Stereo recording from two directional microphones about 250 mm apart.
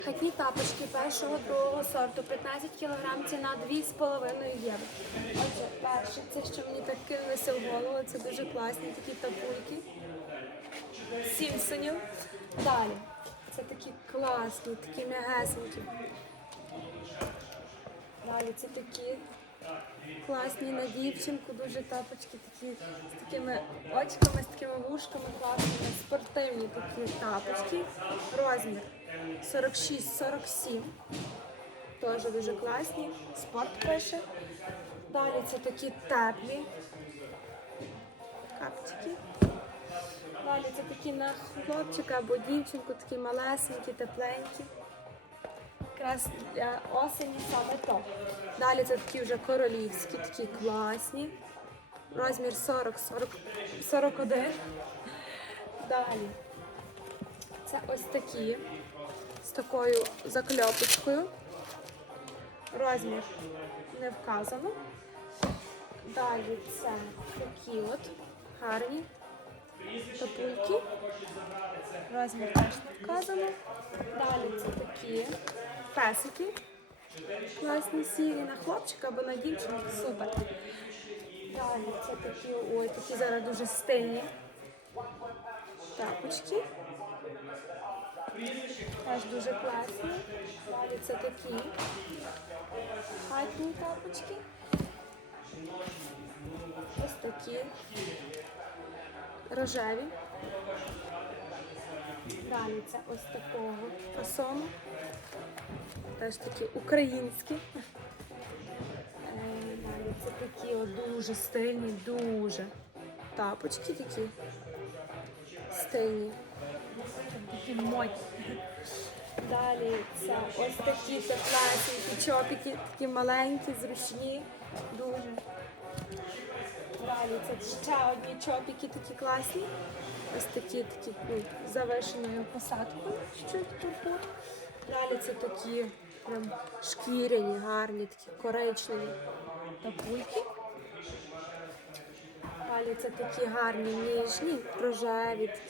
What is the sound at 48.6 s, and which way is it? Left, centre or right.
A woman's voice, centre.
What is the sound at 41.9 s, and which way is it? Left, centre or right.
A woman's voice, centre.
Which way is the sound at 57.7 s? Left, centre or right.
Left.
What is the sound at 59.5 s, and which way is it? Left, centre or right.
Speech, centre.